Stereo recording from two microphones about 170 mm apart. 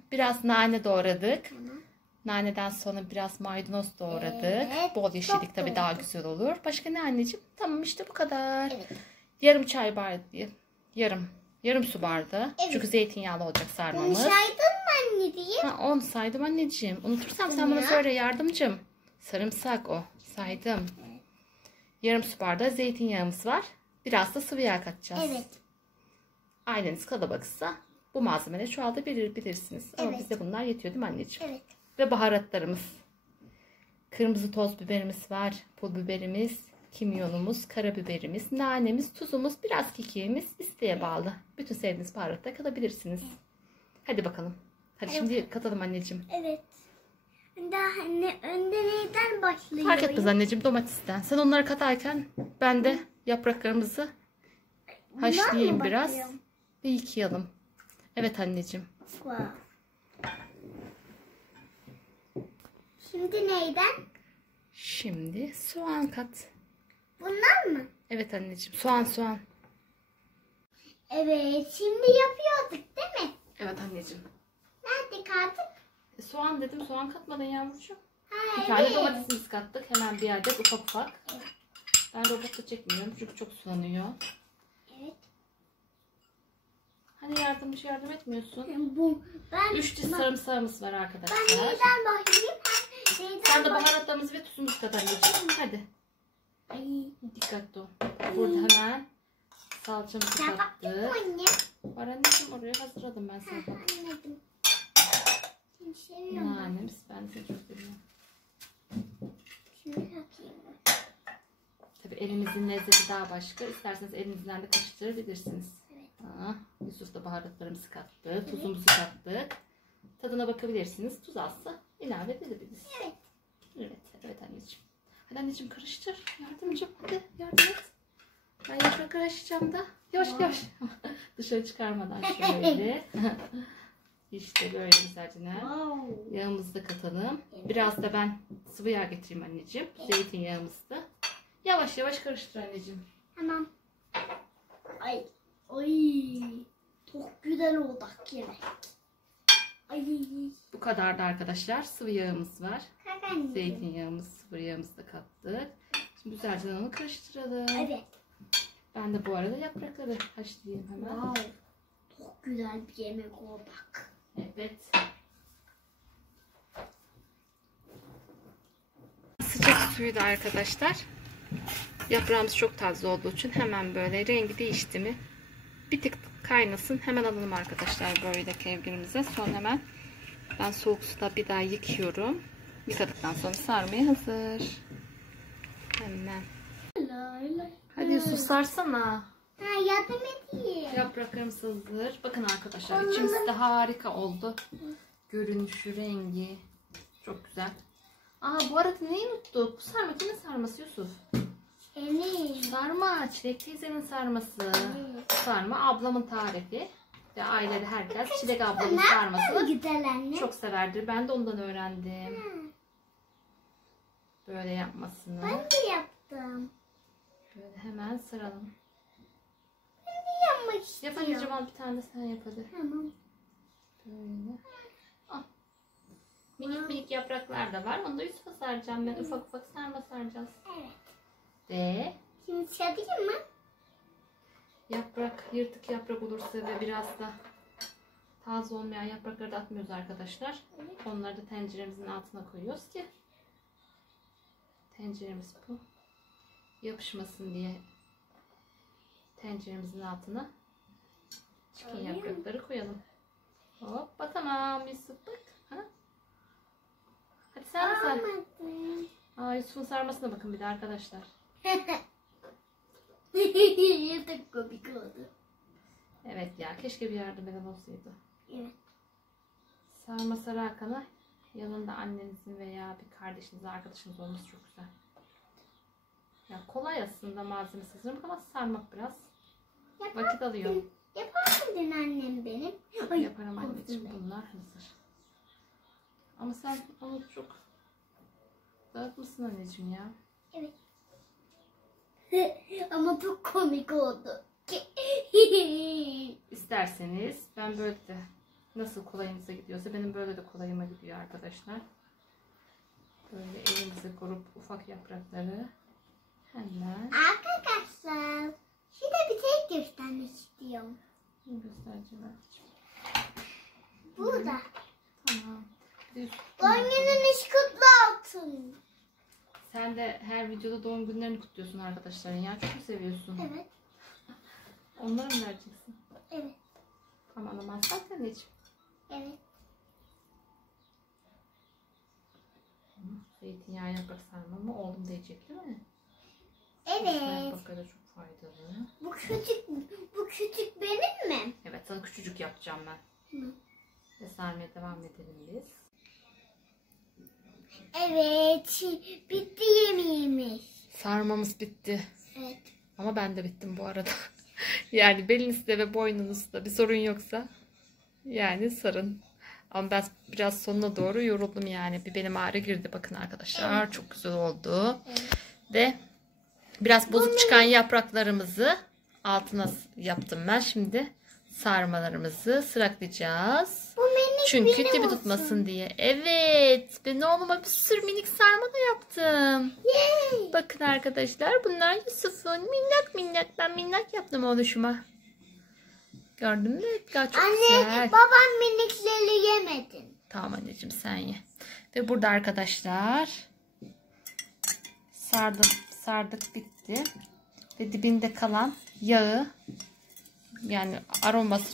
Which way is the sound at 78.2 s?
5° left (ahead or behind).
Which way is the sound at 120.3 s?
40° left (ahead or behind).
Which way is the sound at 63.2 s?
20° left (ahead or behind).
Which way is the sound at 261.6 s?
10° right (ahead or behind).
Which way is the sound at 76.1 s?
40° left (ahead or behind).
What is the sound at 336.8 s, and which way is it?
A child's voice, 10° right (ahead or behind).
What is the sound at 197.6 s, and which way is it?
A woman's voice, 25° left (ahead or behind).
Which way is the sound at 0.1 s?
5° left (ahead or behind).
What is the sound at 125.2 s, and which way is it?
Speech, 35° left (ahead or behind).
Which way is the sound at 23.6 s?
10° left (ahead or behind).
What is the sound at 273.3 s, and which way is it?
A woman's voice, centre (ahead or behind).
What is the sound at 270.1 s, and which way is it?
A woman's voice, 10° left (ahead or behind).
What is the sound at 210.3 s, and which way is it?
A woman's voice, 10° left (ahead or behind).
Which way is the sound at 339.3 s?
10° right (ahead or behind).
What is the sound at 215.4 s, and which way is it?
A child's voice, 5° right (ahead or behind).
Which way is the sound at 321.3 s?
25° left (ahead or behind).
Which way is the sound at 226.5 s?
Centre (ahead or behind).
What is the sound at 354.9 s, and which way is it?
A woman's voice, 5° right (ahead or behind).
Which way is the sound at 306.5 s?
15° left (ahead or behind).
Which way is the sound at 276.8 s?
5° left (ahead or behind).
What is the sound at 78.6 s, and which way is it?
Speech, 30° left (ahead or behind).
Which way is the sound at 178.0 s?
15° right (ahead or behind).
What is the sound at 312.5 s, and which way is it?
Speech, 15° left (ahead or behind).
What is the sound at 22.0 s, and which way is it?
A woman's voice, 10° left (ahead or behind).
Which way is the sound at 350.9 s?
5° right (ahead or behind).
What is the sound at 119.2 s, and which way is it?
Dishes, 40° left (ahead or behind).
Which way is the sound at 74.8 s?
10° left (ahead or behind).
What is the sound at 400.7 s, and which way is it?
A child's voice, 5° left (ahead or behind).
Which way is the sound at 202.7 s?
25° left (ahead or behind).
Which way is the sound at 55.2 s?
5° right (ahead or behind).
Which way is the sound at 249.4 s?
5° left (ahead or behind).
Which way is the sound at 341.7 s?
10° left (ahead or behind).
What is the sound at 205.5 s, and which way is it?
Speech, 20° left (ahead or behind).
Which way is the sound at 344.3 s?
10° left (ahead or behind).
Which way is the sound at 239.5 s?
Centre (ahead or behind).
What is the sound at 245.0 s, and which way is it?
Speech, 5° left (ahead or behind).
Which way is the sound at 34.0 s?
10° left (ahead or behind).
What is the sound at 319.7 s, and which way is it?
Speech, 55° left (ahead or behind).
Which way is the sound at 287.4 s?
30° left (ahead or behind).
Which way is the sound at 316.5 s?
20° right (ahead or behind).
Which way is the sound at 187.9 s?
15° right (ahead or behind).